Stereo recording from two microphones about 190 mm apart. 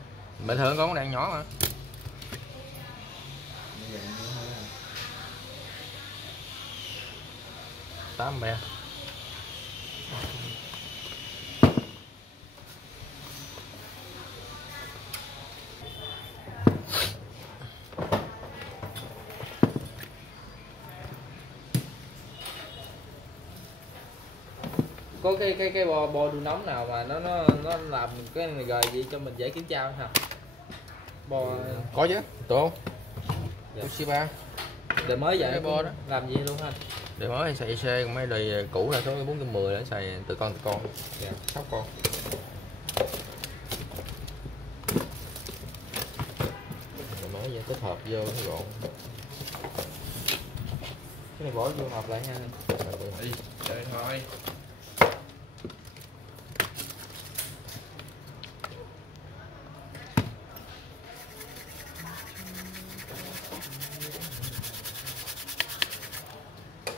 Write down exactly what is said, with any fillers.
Bình thường con đàn nhỏ mà. Tám bè. Có cái cái cái bo bo đun nóng nào mà nó nó nó làm cái này gời gì cho mình dễ kiểm tra không hả? Bo có chứ, tốt. Dạ. Toshiba. Đời mới vậy cái bo đó làm gì luôn anh? Đời mới xài i xê, còn mấy đời cũ là số bốn trăm mười để xài từ con từ con. Dạ, sáu con. Đời mới vậy tích hợp vô nó gọn. Cái này bỏ vô hộp lại nha. Đi, chơi thôi.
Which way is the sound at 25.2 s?
20° right (ahead or behind).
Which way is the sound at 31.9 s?
15° right (ahead or behind).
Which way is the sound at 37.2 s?
10° right (ahead or behind).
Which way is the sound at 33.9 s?
15° right (ahead or behind).